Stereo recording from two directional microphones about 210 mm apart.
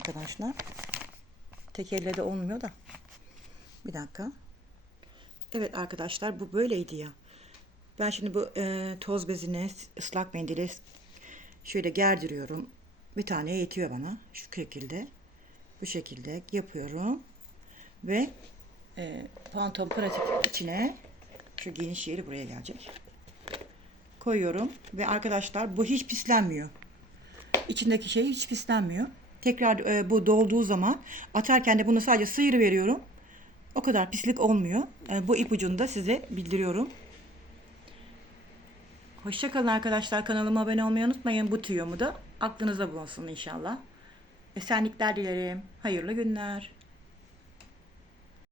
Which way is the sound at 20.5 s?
45° right (ahead or behind).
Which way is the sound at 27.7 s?
55° right (ahead or behind).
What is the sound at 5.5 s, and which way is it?
Speech, 25° right (ahead or behind).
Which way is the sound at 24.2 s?
35° right (ahead or behind).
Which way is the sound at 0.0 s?
15° right (ahead or behind).